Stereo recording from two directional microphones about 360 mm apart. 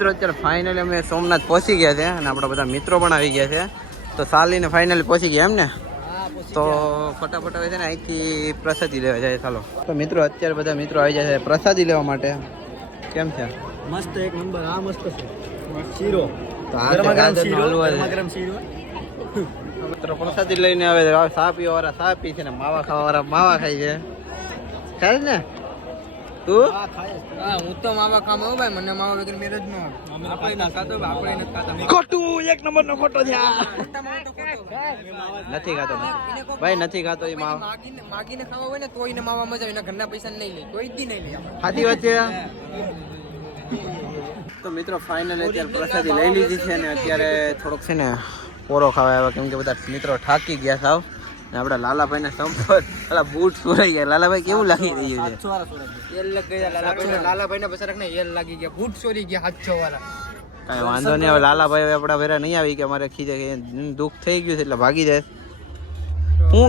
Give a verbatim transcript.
અત્યારે ફાઇનલી અમે સોમનાથ પહોંચી ગયા છે અને આપણા બધા મિત્રો પણ આવી ગયા છે. તો સાલીને ફાઇનલી પહોંચી ગયા એમ ને? તો ફટાફટ આવે છે ને અહીંથી પ્રસાદી લેવા જાય. ચાલો તો મિત્રો અત્યારે બધા મિત્રો આવી જાય છે પ્રસાદી લેવા માટે. કેમ છે? મસ્ત એક નંબર. આ મસ્ત છે શીરો. તો આ ગરમ શીરો મિત્રો પ્રસાદી લઈને આવે છે. ચા પીવા વાળા ચા પી છે ને માવા ખાવા વાળા માવા ખાય છે. ખાય ને તું? હા હું તો માવા ખામ આવું ભાઈ. મને માવા વગર મેરેજ ન આપણે ના ખાતો આપણે નથી ખાતા. ખોટું એક નંબર નો ખોટો છે. નથી ખાતો ભાઈ, નથી ખાતો એ માવા. માગીને માગીને ખાવા હોય ને તો એને માવા મજા આવે. એના ઘરના પૈસા નહીં લે કોઈ દી નહીં લે. સાચી વાત છે. તો મિત્રો ફાઇનલી અત્યારે પ્રસાદી લઈ લીધી છે ને અત્યારે થોડોક છે ને પોરો ખાવા આવ્યા કેમ કે બધા મિત્રો થાકી ગયા સાવ. ને આપડા લાલાભાઈ ને સંપત પેલા બૂટ સુરાઈ ગયા. લાલાભાઈ કેવું લાગી રહ્યું છે? લાલાભાઈ ને બસારક ને એલ લાગી ગયા, બૂટ ચોરી ગયા હાથસો વાળા. કઈ વાંધો નહીં. હવે લાલાભાઈ આપડા ભેરા નહીં આવી કે અમારે ખીજે દુઃખ થઈ ગયું છે એટલે ભાગી જાય. હું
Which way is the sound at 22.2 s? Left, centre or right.
Centre.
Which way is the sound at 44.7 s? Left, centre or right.
Centre.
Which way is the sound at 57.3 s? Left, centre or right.
Centre.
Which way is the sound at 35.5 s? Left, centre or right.
Centre.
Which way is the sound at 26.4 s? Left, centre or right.
Centre.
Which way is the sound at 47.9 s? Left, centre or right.
Centre.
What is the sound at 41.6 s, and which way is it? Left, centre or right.
Speech, centre.